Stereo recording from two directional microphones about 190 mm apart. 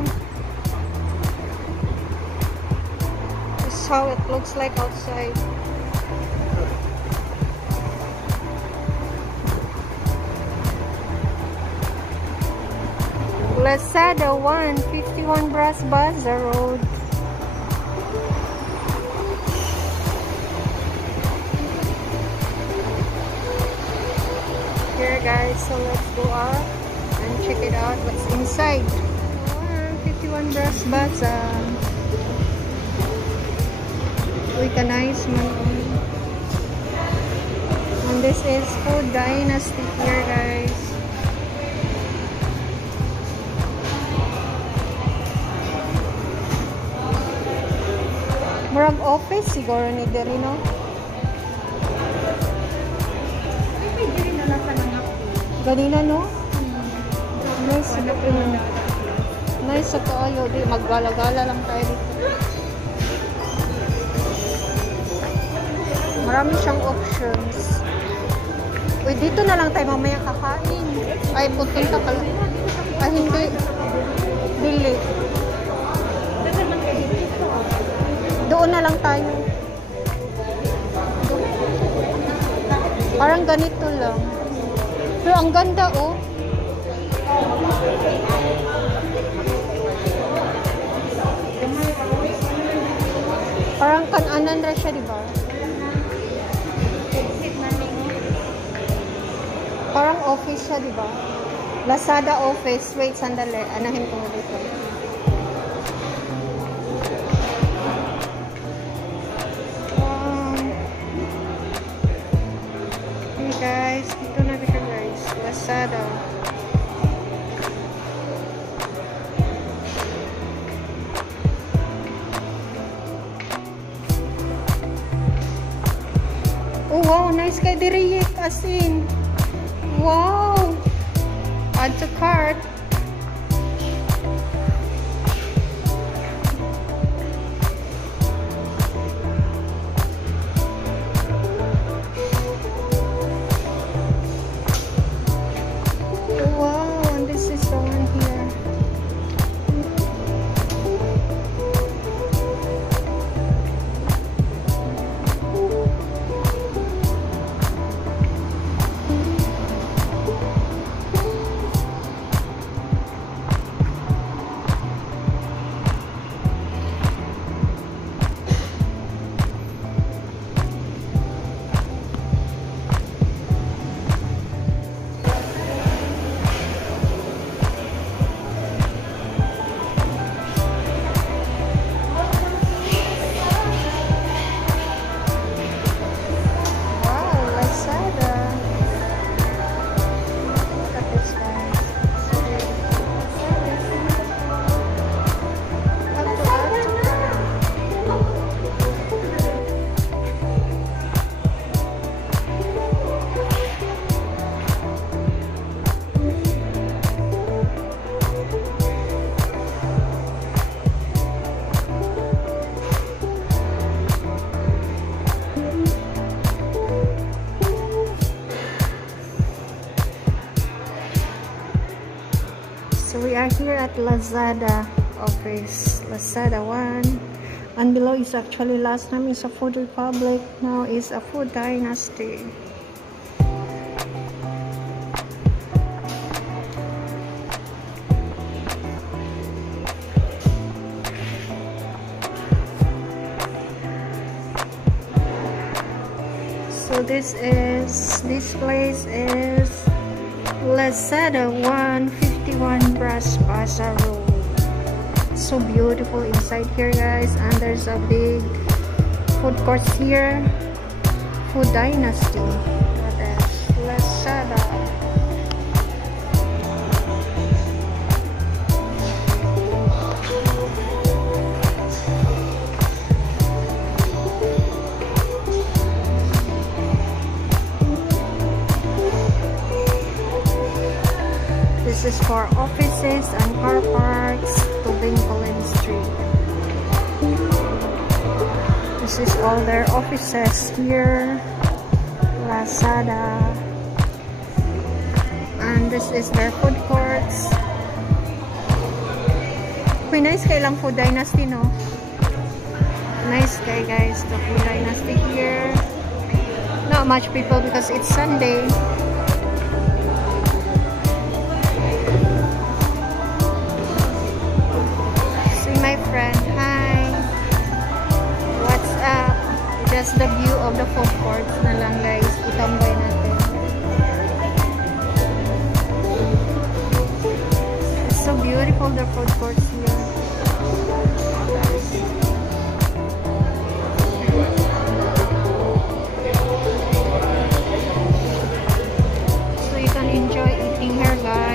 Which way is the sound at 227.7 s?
25° right (ahead or behind).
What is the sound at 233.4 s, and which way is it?
Music, centre (ahead or behind).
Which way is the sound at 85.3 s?
Centre (ahead or behind).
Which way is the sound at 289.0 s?
15° right (ahead or behind).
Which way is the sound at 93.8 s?
10° right (ahead or behind).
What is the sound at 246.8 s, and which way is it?
Music, 5° right (ahead or behind).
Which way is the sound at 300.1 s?
15° right (ahead or behind).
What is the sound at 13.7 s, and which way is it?
Speech, 10° right (ahead or behind).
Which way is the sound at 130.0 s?
5° right (ahead or behind).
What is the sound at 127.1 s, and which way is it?
Music, 10° right (ahead or behind).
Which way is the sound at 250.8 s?
Centre (ahead or behind).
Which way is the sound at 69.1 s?
5° right (ahead or behind).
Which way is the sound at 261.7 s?
15° right (ahead or behind).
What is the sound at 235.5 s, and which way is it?
Music, centre (ahead or behind).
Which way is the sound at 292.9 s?
10° right (ahead or behind).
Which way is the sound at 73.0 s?
Centre (ahead or behind).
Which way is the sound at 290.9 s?
15° right (ahead or behind).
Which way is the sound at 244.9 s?
Centre (ahead or behind).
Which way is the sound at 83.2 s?
Centre (ahead or behind).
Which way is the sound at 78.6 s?
Centre (ahead or behind).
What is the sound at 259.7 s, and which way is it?
Speech, 15° right (ahead or behind).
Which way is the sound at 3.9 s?
Centre (ahead or behind).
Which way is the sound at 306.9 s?
10° right (ahead or behind).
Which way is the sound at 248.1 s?
10° right (ahead or behind).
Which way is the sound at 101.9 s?
15° right (ahead or behind).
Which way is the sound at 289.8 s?
Centre (ahead or behind).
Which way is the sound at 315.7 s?
Centre (ahead or behind).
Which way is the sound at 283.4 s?
10° right (ahead or behind).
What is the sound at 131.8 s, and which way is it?
Music, 5° right (ahead or behind).